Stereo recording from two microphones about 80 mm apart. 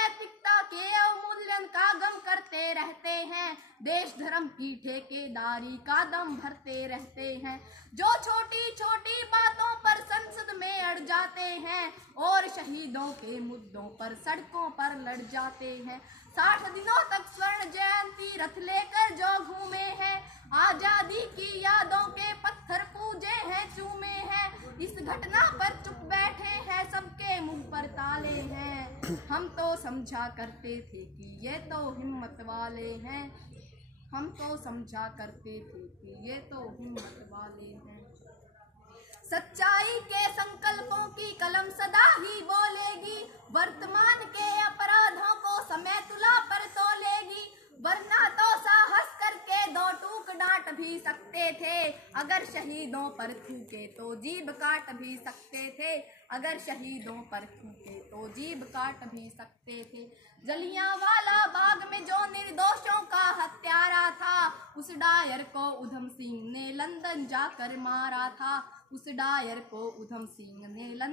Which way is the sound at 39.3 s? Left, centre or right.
Right.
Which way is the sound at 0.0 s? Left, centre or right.
Right.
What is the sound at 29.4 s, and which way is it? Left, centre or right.
Female singing, right.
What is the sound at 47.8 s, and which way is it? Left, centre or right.
A woman's voice, right.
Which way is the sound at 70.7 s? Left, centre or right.
Right.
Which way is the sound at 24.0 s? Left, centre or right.
Right.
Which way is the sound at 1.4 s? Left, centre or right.
Right.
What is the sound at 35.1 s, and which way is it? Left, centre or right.
Female singing, right.